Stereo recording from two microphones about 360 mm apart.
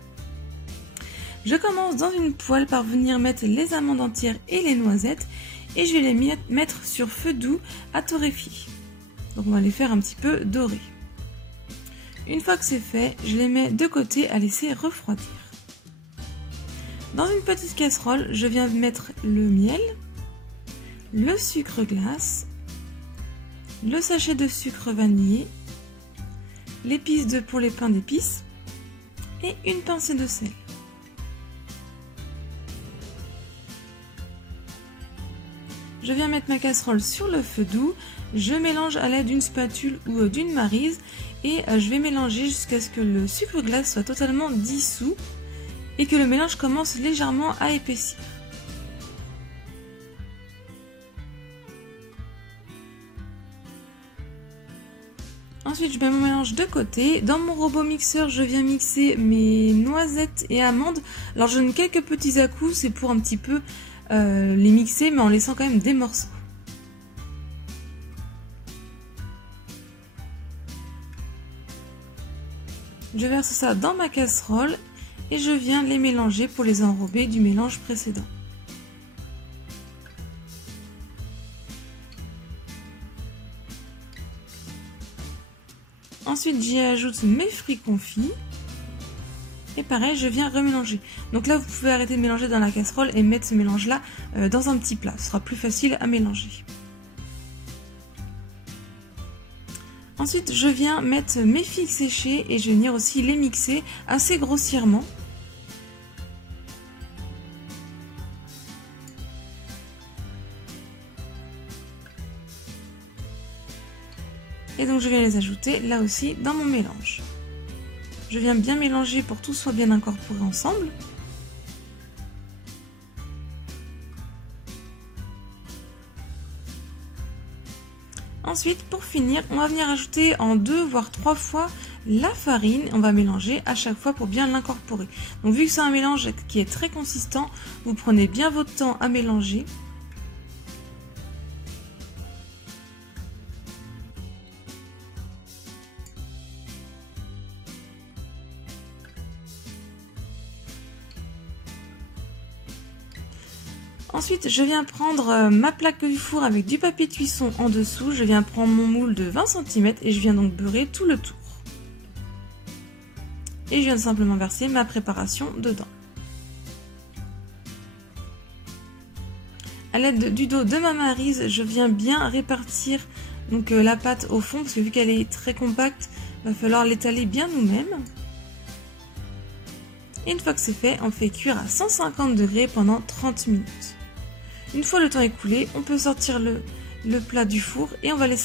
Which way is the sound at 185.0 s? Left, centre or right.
Left.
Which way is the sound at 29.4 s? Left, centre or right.
Left.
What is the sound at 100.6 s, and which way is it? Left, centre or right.
Speech, left.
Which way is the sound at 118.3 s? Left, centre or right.
Left.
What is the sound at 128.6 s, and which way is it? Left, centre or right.
Speech, left.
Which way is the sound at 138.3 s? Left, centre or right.
Centre.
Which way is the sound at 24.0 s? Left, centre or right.
Left.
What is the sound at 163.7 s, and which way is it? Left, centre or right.
Speech, left.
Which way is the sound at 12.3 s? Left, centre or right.
Left.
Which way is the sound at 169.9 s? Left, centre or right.
Left.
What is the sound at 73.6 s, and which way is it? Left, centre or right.
A woman's voice, left.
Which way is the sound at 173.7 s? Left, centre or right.
Left.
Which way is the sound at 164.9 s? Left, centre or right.
Left.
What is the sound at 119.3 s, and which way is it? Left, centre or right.
Speech, left.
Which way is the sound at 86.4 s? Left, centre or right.
Left.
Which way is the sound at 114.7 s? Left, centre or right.
Left.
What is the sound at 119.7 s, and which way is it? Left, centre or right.
Speech, left.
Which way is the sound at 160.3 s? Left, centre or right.
Left.